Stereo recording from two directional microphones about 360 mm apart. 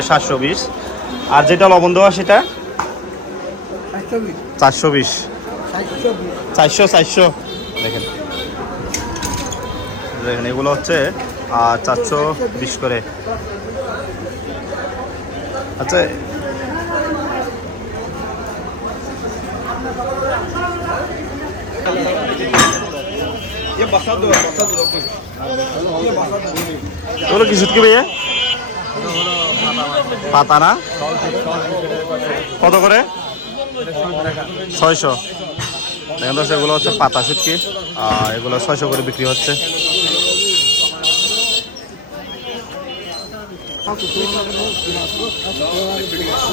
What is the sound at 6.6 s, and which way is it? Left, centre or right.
Speech, centre.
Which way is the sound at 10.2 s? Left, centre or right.
Centre.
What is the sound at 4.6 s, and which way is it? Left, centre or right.
A man's voice, centre.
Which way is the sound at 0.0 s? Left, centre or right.
Centre.